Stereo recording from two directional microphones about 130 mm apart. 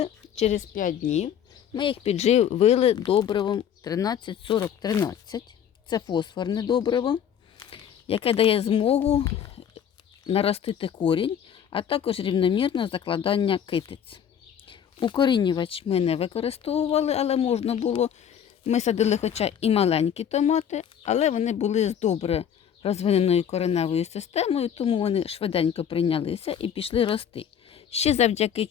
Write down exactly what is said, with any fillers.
Через п'ять днів ми їх підживили добривом тринадцять сорок тринадцять. Це фосфорне добриво, яке дає змогу наростити корінь, а також рівномірне закладання китиць. Укорінювач ми не використовували, але можна було. Ми садили хоча і маленькі томати, але вони були з добре розвиненою кореневою системою, тому вони швиденько прийнялися і пішли рости. Ще завдяки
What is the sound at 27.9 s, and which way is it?
Speech, 55° left (ahead or behind).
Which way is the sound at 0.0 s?
55° left (ahead or behind).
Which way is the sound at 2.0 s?
55° left (ahead or behind).